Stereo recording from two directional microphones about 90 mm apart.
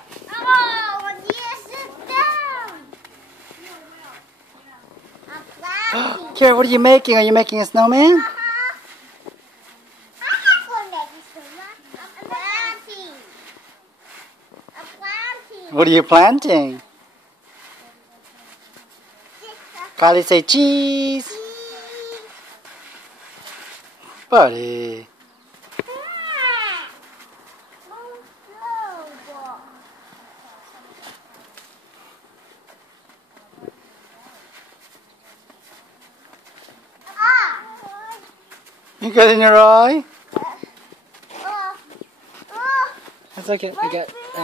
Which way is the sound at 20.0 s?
45° right (ahead or behind).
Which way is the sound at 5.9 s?
55° right (ahead or behind).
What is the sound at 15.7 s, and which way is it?
Speech, 40° right (ahead or behind).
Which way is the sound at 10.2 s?
40° right (ahead or behind).